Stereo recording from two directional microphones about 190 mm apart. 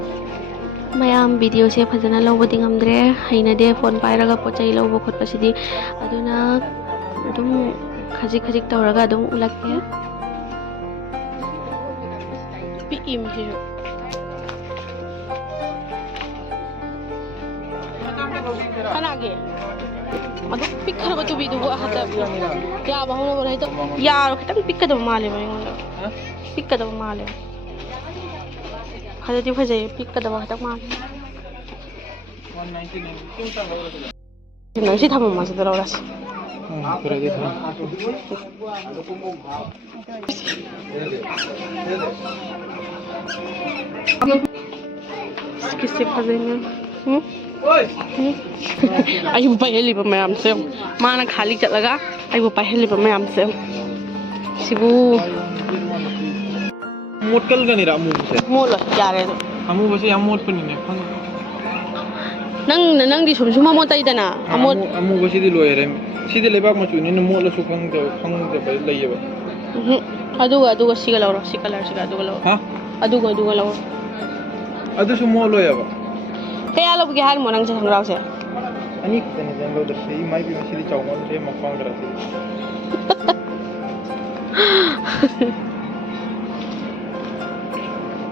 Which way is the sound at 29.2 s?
5° left (ahead or behind).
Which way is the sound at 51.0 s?
10° right (ahead or behind).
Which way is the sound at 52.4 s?
25° right (ahead or behind).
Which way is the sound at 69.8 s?
30° right (ahead or behind).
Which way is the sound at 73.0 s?
25° right (ahead or behind).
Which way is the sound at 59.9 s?
35° right (ahead or behind).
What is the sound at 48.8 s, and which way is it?
A man's voice, 25° right (ahead or behind).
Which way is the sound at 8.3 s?
50° left (ahead or behind).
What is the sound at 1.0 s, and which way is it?
A woman's voice, 50° left (ahead or behind).